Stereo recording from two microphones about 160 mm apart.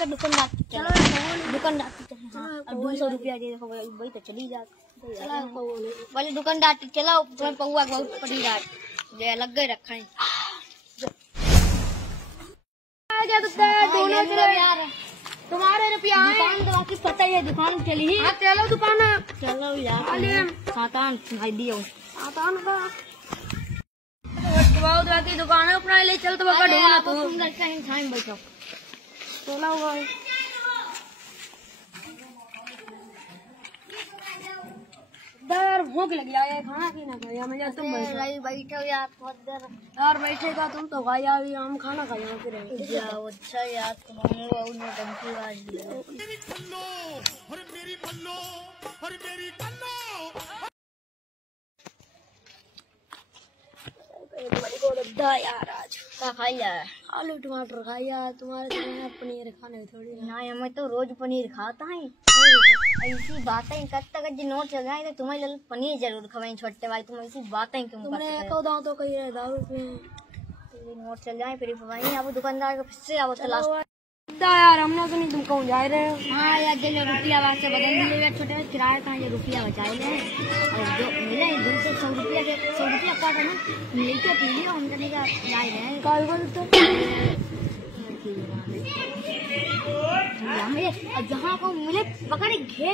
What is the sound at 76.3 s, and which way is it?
A woman's voice, 45° right (ahead or behind).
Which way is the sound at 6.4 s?
20° right (ahead or behind).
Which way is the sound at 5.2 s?
10° left (ahead or behind).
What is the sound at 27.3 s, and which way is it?
A woman's voice, 50° right (ahead or behind).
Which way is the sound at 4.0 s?
25° right (ahead or behind).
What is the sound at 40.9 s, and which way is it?
A woman's voice, 20° right (ahead or behind).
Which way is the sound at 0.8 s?
Centre (ahead or behind).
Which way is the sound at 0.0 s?
Centre (ahead or behind).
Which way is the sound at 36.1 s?
30° right (ahead or behind).